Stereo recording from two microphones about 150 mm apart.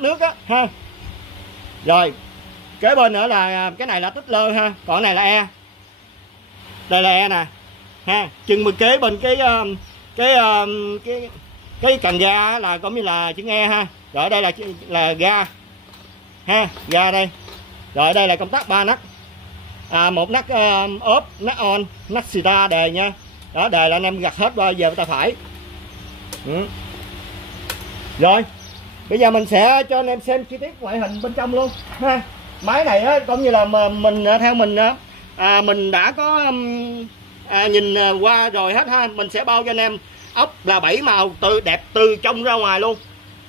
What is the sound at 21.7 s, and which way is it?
Speech, 60° right (ahead or behind).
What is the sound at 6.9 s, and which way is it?
Speech, 50° right (ahead or behind).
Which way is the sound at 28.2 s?
60° right (ahead or behind).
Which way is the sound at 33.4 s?
55° right (ahead or behind).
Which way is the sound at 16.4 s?
55° right (ahead or behind).